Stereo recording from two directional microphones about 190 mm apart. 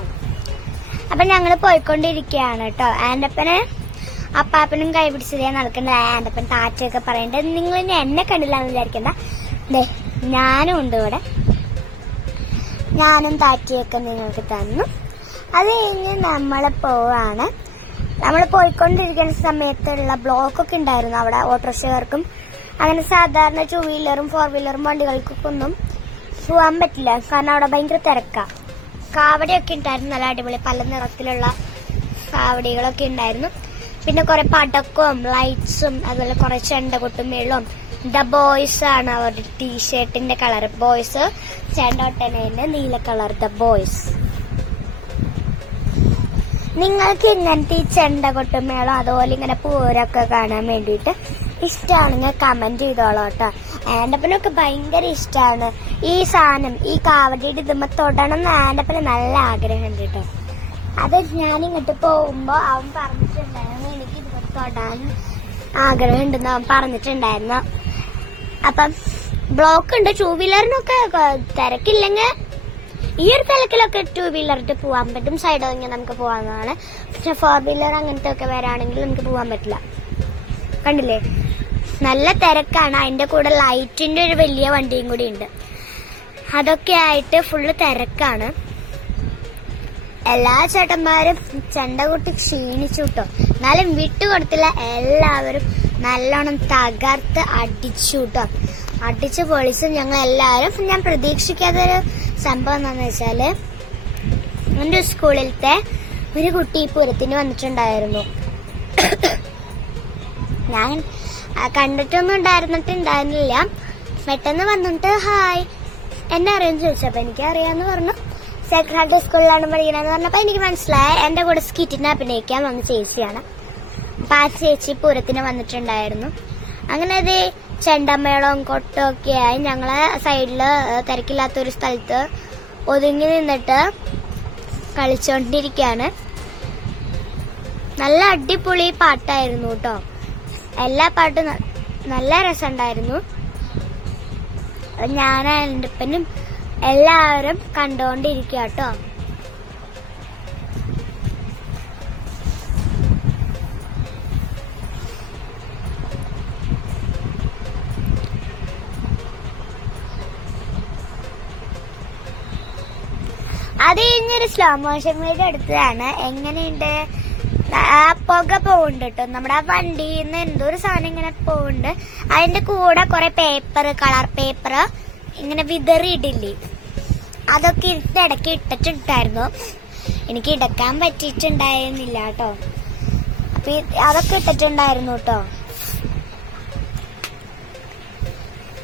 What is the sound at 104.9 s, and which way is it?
Speech, centre (ahead or behind).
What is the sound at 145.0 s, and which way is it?
A woman's voice, 10° left (ahead or behind).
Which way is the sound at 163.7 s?
5° left (ahead or behind).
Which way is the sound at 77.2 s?
10° right (ahead or behind).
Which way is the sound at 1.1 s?
5° left (ahead or behind).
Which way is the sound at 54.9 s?
20° left (ahead or behind).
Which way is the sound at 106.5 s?
25° left (ahead or behind).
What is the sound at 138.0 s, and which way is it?
A woman's voice, centre (ahead or behind).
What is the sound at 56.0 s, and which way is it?
Speech, centre (ahead or behind).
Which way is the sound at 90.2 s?
15° left (ahead or behind).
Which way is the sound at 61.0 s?
15° left (ahead or behind).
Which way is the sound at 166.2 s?
15° right (ahead or behind).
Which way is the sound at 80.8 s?
10° left (ahead or behind).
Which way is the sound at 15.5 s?
15° left (ahead or behind).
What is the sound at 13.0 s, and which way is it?
A woman's voice, 15° left (ahead or behind).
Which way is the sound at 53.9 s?
30° left (ahead or behind).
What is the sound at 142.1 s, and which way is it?
Speech, centre (ahead or behind).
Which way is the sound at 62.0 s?
Centre (ahead or behind).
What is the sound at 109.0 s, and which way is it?
Cough, centre (ahead or behind).